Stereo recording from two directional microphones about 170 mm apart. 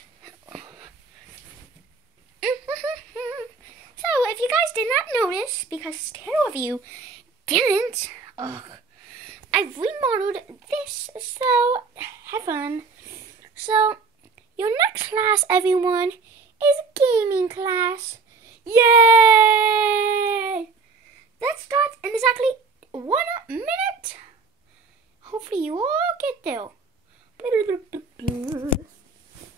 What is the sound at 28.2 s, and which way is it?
Humming, 30° right (ahead or behind).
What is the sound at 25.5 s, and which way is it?
Speech, 5° right (ahead or behind).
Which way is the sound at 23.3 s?
10° right (ahead or behind).